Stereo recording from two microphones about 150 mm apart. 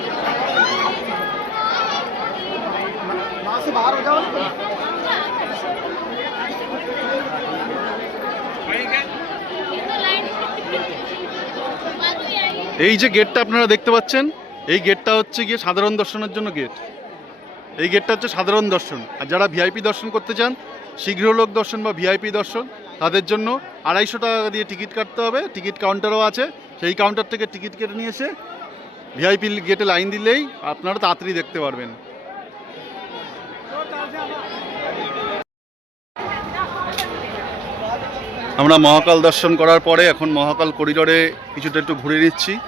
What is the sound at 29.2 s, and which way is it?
A man's voice, 10° right (ahead or behind).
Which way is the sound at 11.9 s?
30° right (ahead or behind).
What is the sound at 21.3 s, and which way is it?
A man's voice, 10° right (ahead or behind).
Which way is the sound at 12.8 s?
Centre (ahead or behind).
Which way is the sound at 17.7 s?
5° right (ahead or behind).